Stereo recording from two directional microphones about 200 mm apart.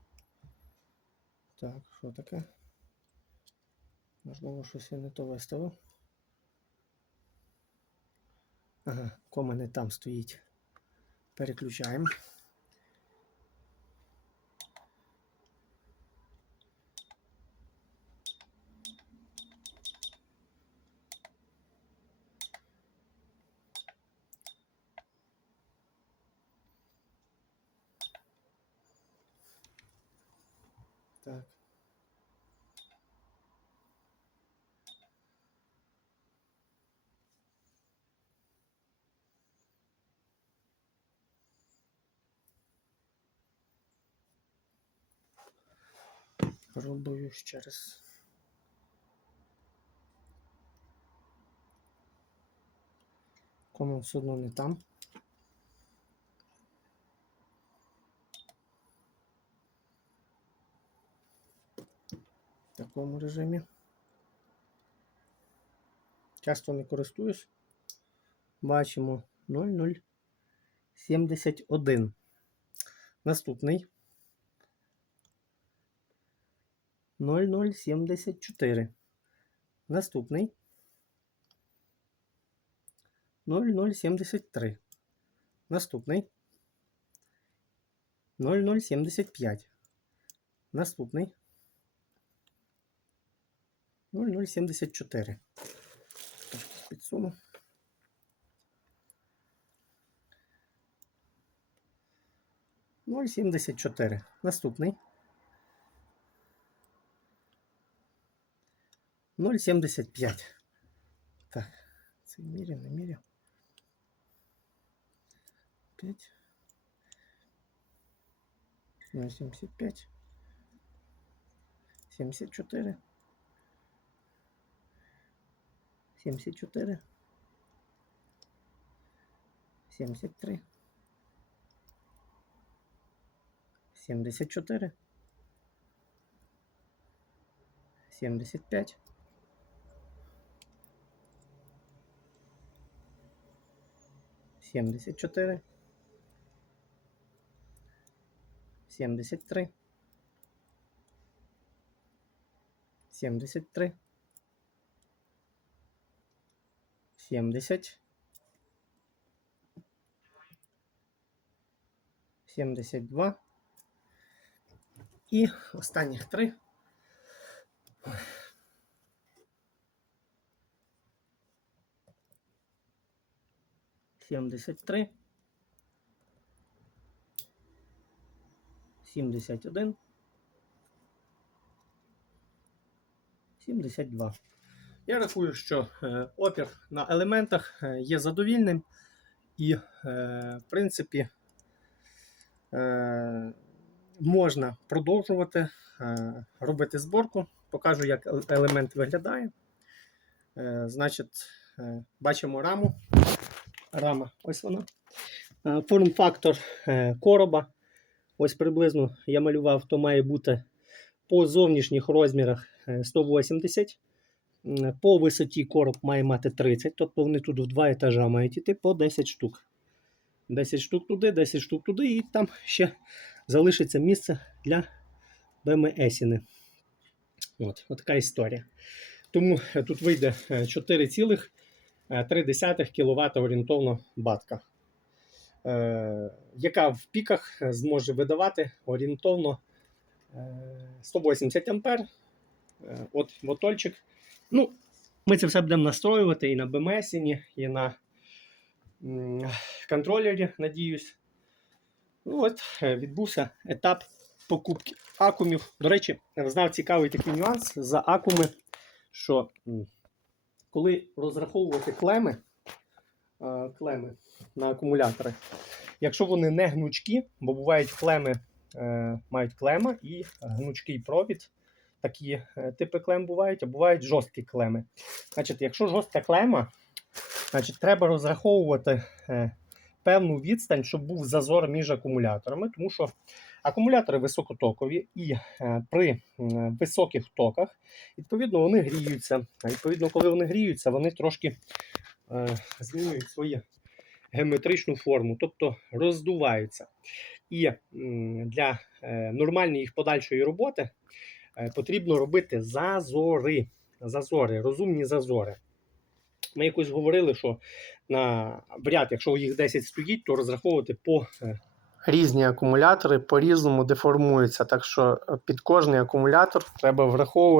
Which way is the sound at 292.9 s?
20° left (ahead or behind).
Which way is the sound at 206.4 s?
25° left (ahead or behind).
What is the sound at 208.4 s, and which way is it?
Speech, 15° right (ahead or behind).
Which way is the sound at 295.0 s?
5° left (ahead or behind).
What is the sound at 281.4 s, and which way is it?
Speech, 10° left (ahead or behind).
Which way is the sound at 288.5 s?
15° left (ahead or behind).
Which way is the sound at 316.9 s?
25° right (ahead or behind).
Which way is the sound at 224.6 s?
35° right (ahead or behind).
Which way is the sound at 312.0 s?
20° right (ahead or behind).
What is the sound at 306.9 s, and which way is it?
Speech, 5° left (ahead or behind).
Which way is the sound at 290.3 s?
5° left (ahead or behind).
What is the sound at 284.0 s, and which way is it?
Speech, centre (ahead or behind).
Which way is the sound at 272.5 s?
10° right (ahead or behind).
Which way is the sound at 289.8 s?
20° left (ahead or behind).